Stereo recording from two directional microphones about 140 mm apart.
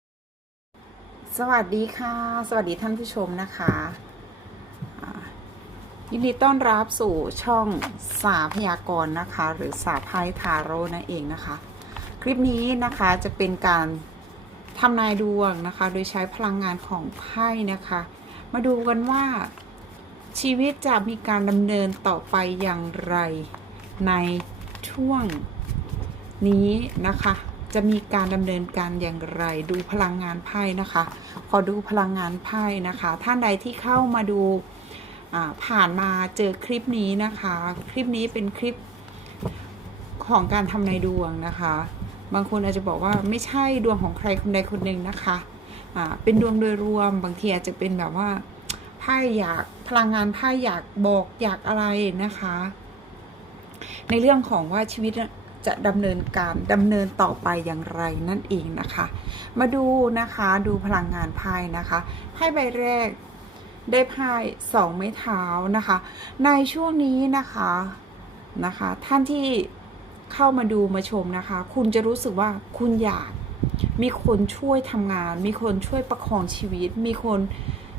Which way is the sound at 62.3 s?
40° right (ahead or behind).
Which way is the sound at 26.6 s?
50° right (ahead or behind).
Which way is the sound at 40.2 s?
50° right (ahead or behind).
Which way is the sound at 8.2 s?
30° right (ahead or behind).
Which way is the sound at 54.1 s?
55° right (ahead or behind).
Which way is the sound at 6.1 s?
40° right (ahead or behind).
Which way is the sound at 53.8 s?
55° right (ahead or behind).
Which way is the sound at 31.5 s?
25° right (ahead or behind).